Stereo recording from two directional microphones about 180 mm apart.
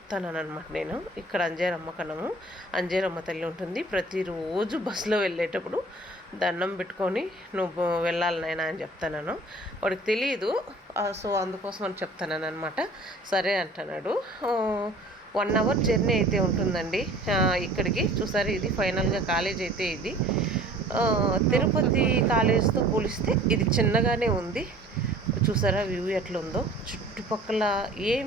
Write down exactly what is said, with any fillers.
అనమాట. నేను ఇక్కడ అంజేరమ్మ కనము, అంజేరమ్మ తల్లి ఉంటుంది. ప్రతిరోజు బస్సులో వెళ్ళేటప్పుడు దండం పెట్టుకొని నువ్వు వెళ్ళాలి నాయనా అని చెప్తాను. వాడికి తెలియదు, సో అందుకోసం అని చెప్తాను అనమాట. సరే అంటున్నాడు. వన్ అవర్ జర్నీ అయితే ఉంటుందండి ఇక్కడికి. చూసారు, ఇది ఫైనల్గా కాలేజ్ అయితే ఇది. తిరుపతి కాలేజ్తో పోలిస్తే ఇది చిన్నగానే ఉంది. చూసారా వ్యూ ఎట్లా ఉందో, చుట్టుపక్కల ఏం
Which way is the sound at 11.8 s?
5° right (ahead or behind).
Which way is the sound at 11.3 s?
20° right (ahead or behind).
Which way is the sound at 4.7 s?
25° right (ahead or behind).